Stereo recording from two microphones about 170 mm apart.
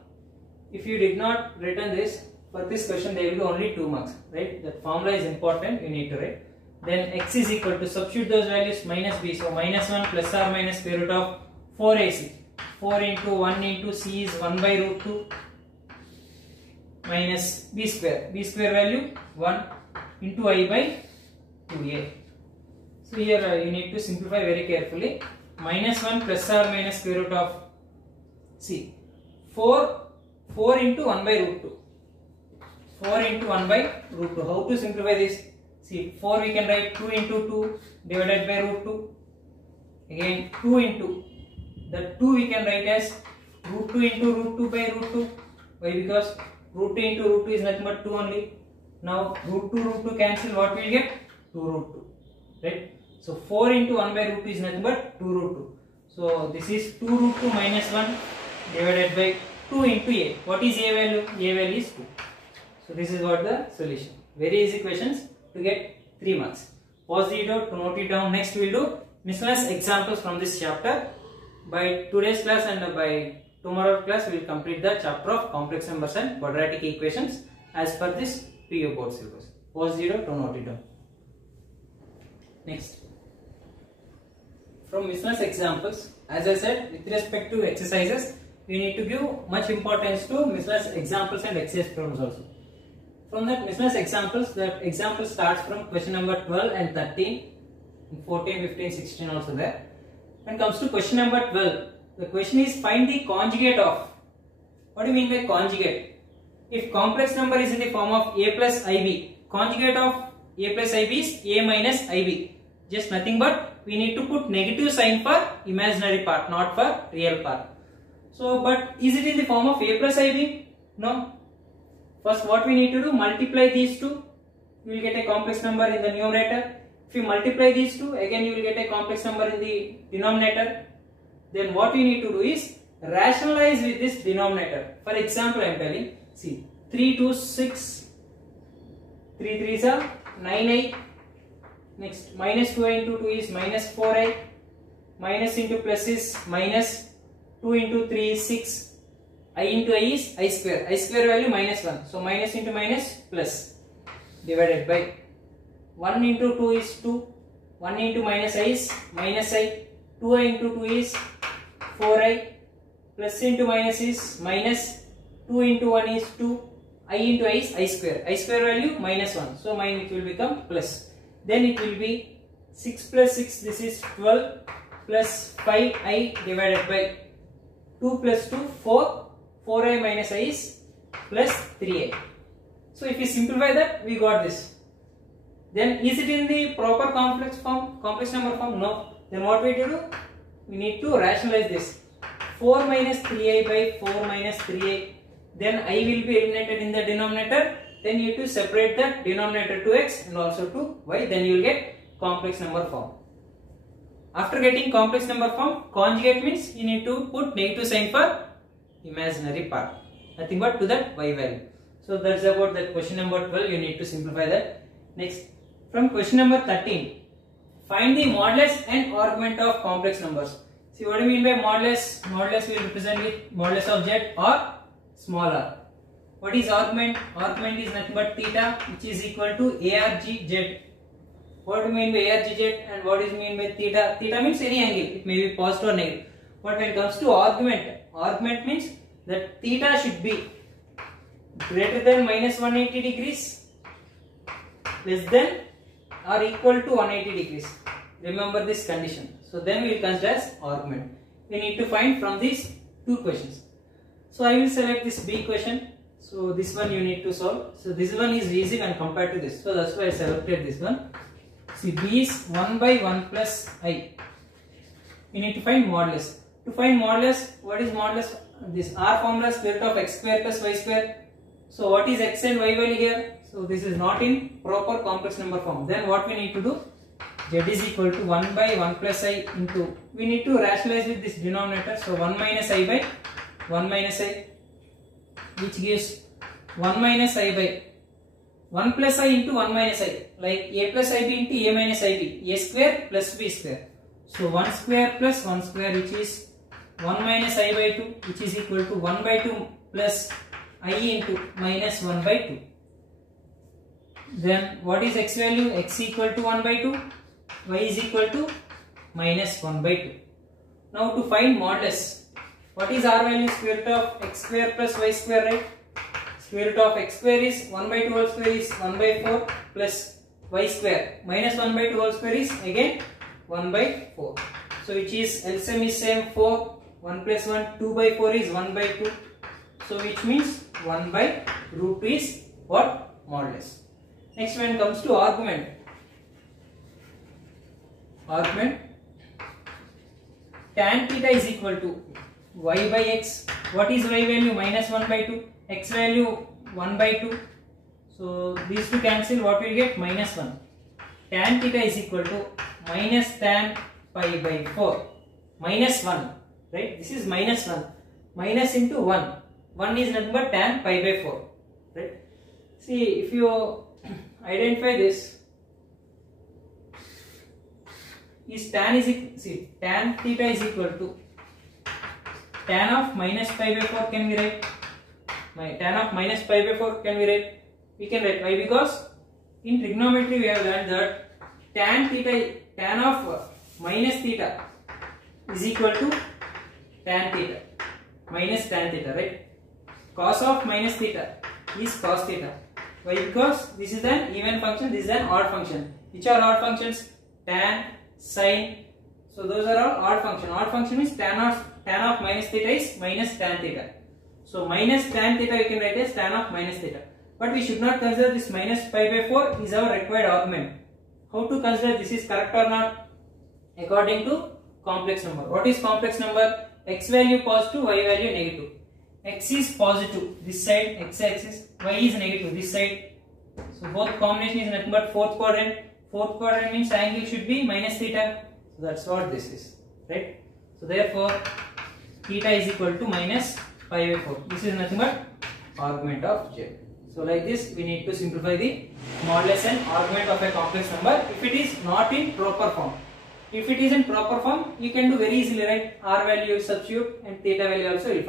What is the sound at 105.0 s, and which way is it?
A man's voice, 20° right (ahead or behind).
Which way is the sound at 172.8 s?
Centre (ahead or behind).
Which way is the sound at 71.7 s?
10° right (ahead or behind).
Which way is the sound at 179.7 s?
Centre (ahead or behind).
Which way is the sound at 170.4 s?
Centre (ahead or behind).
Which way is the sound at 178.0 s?
Centre (ahead or behind).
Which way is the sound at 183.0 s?
Centre (ahead or behind).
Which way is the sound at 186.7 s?
Centre (ahead or behind).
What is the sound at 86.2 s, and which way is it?
A woman's voice, 25° right (ahead or behind).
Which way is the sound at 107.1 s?
15° right (ahead or behind).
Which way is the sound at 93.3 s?
15° right (ahead or behind).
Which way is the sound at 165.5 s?
Centre (ahead or behind).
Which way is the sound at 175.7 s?
Centre (ahead or behind).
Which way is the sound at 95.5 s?
15° right (ahead or behind).